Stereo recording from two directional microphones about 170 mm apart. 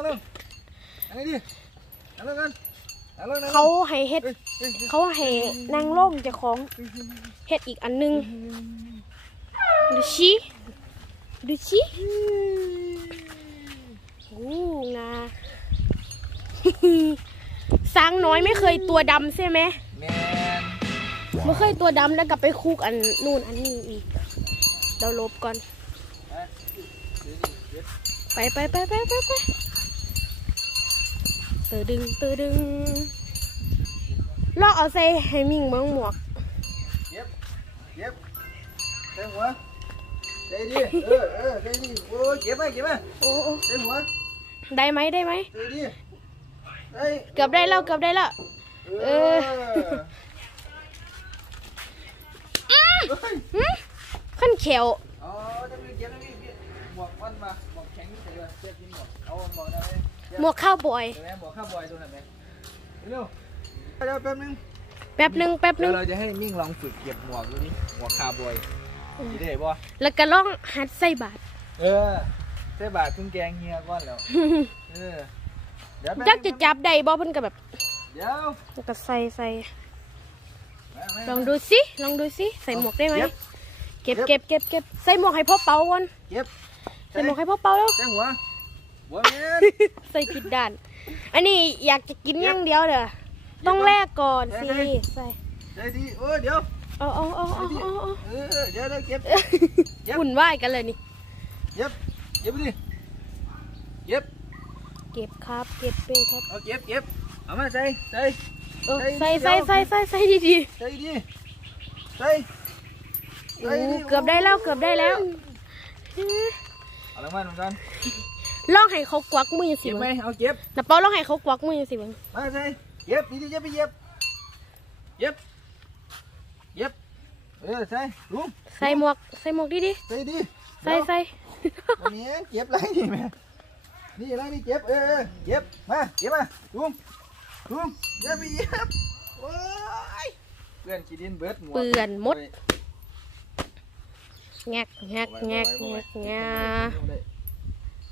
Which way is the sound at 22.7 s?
10° right (ahead or behind).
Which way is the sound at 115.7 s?
5° right (ahead or behind).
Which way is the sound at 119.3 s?
5° right (ahead or behind).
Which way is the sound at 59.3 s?
10° left (ahead or behind).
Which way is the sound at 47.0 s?
10° left (ahead or behind).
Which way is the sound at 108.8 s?
10° left (ahead or behind).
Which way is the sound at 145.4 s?
10° right (ahead or behind).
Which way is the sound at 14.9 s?
10° left (ahead or behind).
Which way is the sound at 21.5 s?
35° right (ahead or behind).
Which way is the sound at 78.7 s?
15° right (ahead or behind).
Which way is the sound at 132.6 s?
20° right (ahead or behind).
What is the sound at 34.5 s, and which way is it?
Speech, 15° left (ahead or behind).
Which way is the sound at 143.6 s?
15° left (ahead or behind).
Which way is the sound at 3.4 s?
15° left (ahead or behind).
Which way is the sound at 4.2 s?
5° right (ahead or behind).